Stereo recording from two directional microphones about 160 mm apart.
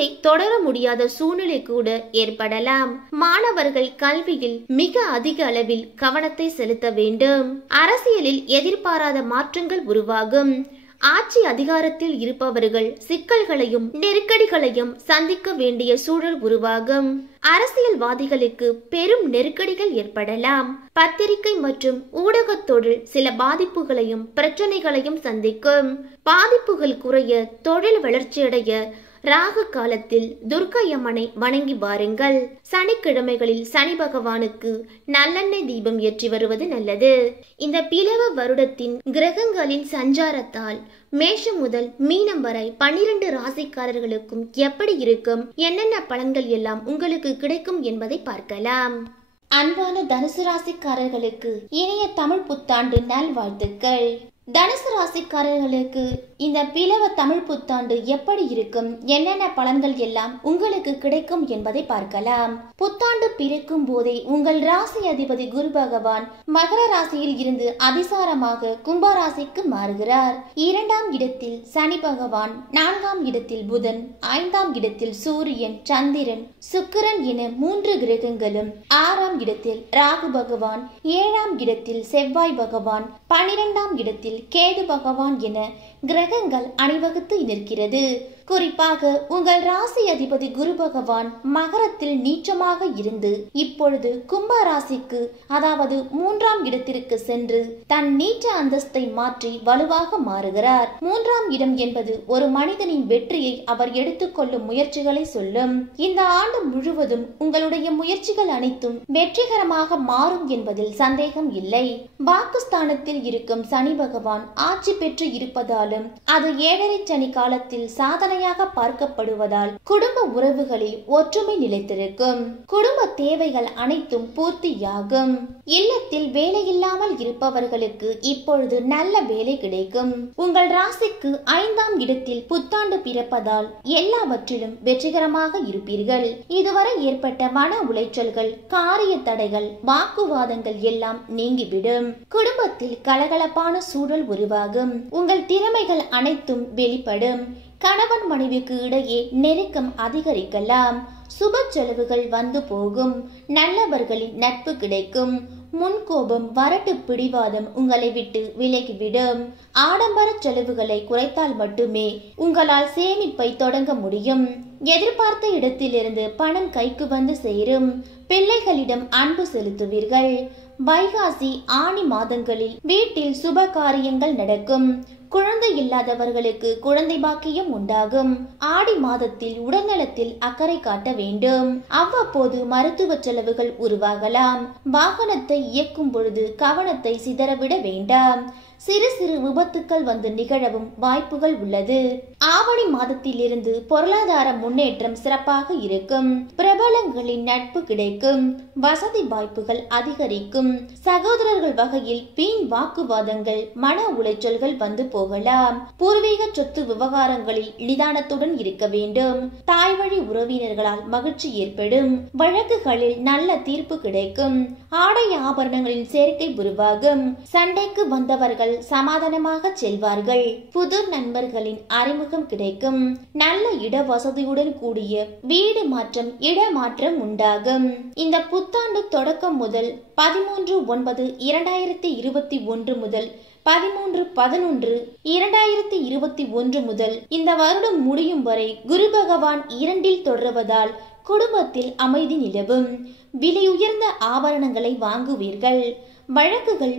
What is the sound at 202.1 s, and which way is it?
A woman's voice, 25° right (ahead or behind).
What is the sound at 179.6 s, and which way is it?
A woman's voice, 25° right (ahead or behind).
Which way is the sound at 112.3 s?
30° right (ahead or behind).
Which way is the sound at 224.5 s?
25° right (ahead or behind).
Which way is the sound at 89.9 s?
30° right (ahead or behind).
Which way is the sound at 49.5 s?
30° right (ahead or behind).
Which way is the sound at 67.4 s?
30° right (ahead or behind).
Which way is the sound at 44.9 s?
5° right (ahead or behind).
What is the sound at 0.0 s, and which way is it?
A woman's voice, 10° right (ahead or behind).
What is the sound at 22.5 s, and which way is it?
A woman's voice, 10° right (ahead or behind).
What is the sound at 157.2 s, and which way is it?
A woman's voice, 25° right (ahead or behind).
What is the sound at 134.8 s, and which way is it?
A woman's voice, 25° right (ahead or behind).